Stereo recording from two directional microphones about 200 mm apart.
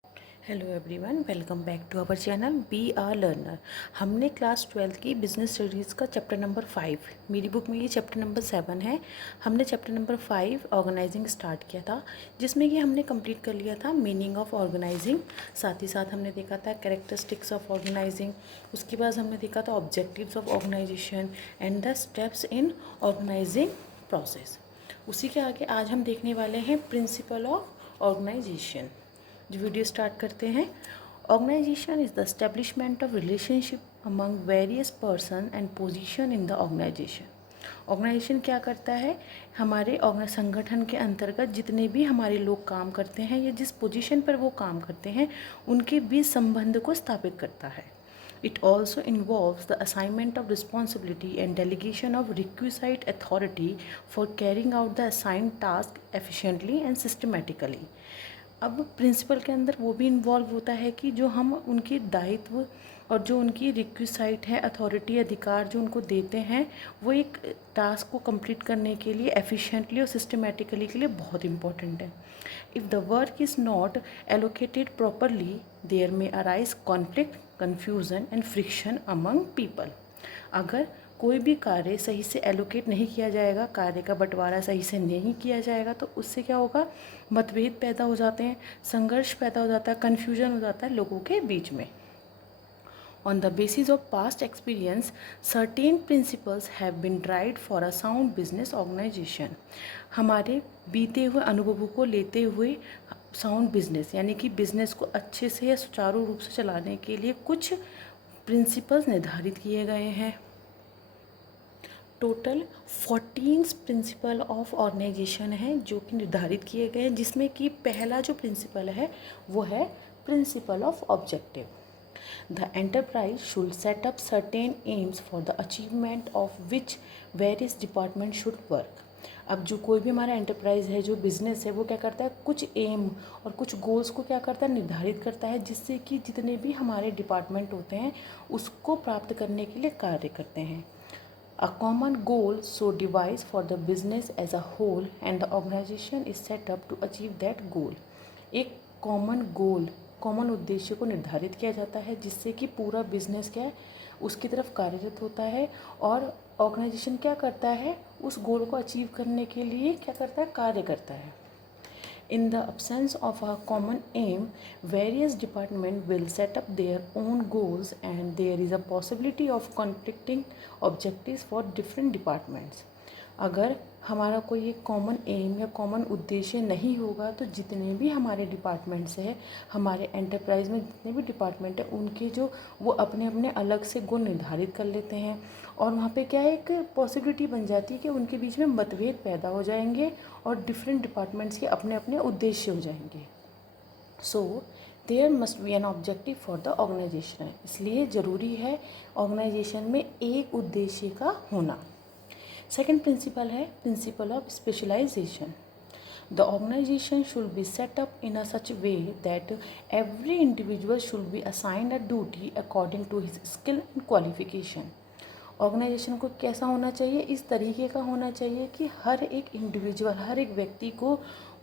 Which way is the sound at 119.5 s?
25° left (ahead or behind).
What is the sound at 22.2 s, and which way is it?
A woman's voice, 40° left (ahead or behind).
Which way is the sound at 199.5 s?
15° left (ahead or behind).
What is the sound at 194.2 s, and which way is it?
A woman's voice, 15° left (ahead or behind).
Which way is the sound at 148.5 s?
25° left (ahead or behind).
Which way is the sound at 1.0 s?
40° left (ahead or behind).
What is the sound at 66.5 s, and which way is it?
A woman's voice, 50° left (ahead or behind).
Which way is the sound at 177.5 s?
20° left (ahead or behind).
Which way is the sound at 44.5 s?
45° left (ahead or behind).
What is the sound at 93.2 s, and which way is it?
A woman's voice, 45° left (ahead or behind).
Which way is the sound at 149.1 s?
20° left (ahead or behind).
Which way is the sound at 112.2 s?
30° left (ahead or behind).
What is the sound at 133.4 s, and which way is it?
Speech, 20° left (ahead or behind).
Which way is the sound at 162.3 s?
25° left (ahead or behind).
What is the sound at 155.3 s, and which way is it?
Speech, 25° left (ahead or behind).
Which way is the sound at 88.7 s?
45° left (ahead or behind).